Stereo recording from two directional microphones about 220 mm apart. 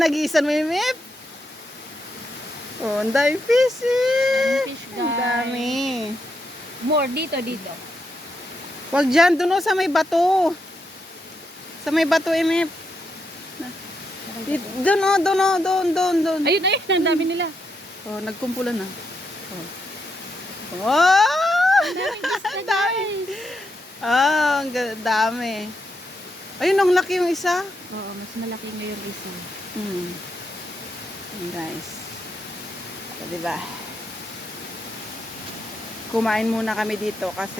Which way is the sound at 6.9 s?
45° right (ahead or behind).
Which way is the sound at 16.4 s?
50° right (ahead or behind).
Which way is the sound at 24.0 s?
Centre (ahead or behind).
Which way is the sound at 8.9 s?
5° right (ahead or behind).